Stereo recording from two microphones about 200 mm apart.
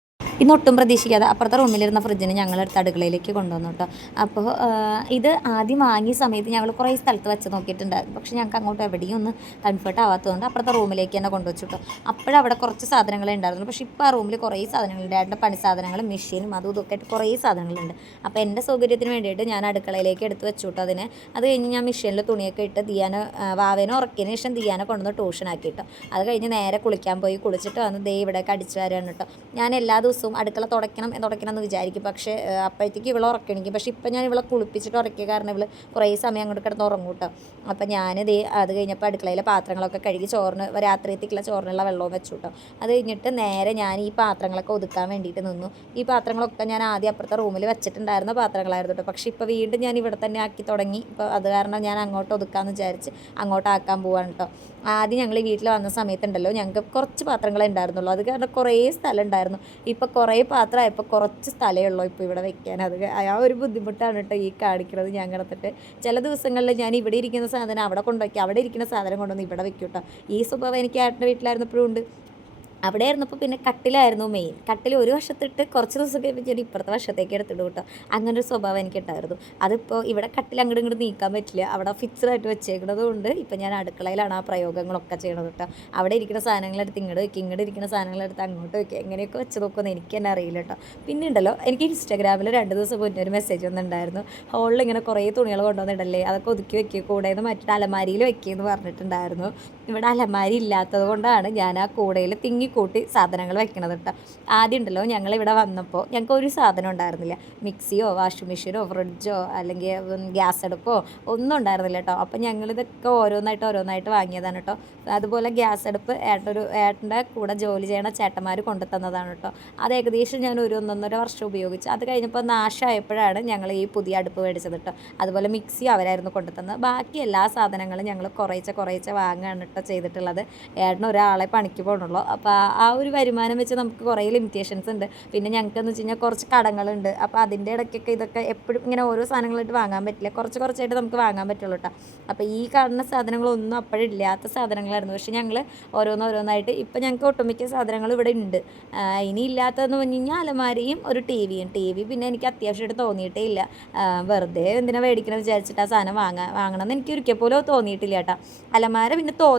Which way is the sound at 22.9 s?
Centre (ahead or behind).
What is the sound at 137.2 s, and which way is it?
A woman's voice, 15° left (ahead or behind).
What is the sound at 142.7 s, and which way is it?
A woman's voice, 20° left (ahead or behind).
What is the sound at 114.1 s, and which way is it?
A woman's voice, 5° left (ahead or behind).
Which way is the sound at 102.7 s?
Centre (ahead or behind).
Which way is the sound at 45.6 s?
Centre (ahead or behind).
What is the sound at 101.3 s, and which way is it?
Speech, 5° left (ahead or behind).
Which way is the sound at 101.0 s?
25° left (ahead or behind).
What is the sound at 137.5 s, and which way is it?
A woman's voice, centre (ahead or behind).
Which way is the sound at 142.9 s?
Centre (ahead or behind).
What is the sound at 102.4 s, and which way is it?
A woman's voice, 30° left (ahead or behind).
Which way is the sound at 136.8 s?
Centre (ahead or behind).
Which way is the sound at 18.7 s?
Centre (ahead or behind).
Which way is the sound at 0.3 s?
Centre (ahead or behind).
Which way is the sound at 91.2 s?
5° left (ahead or behind).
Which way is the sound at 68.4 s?
5° left (ahead or behind).